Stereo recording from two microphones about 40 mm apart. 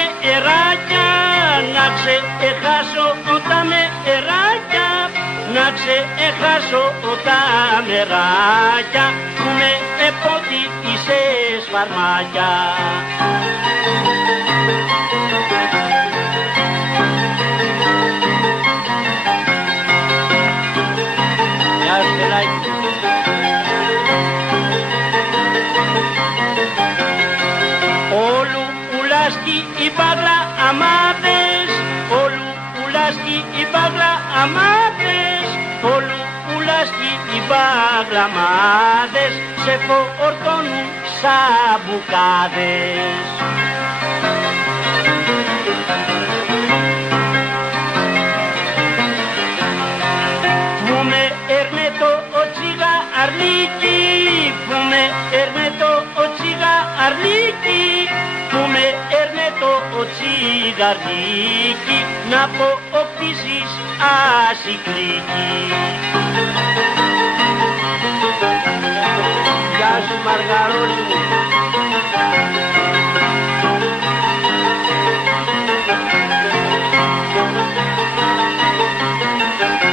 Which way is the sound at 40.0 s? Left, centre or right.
Right.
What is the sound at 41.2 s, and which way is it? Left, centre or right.
Music, right.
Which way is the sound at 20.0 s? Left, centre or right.
Right.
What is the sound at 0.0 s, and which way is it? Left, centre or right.
Music, right.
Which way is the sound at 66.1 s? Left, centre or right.
Right.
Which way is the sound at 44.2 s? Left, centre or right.
Right.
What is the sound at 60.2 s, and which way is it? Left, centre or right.
Music, right.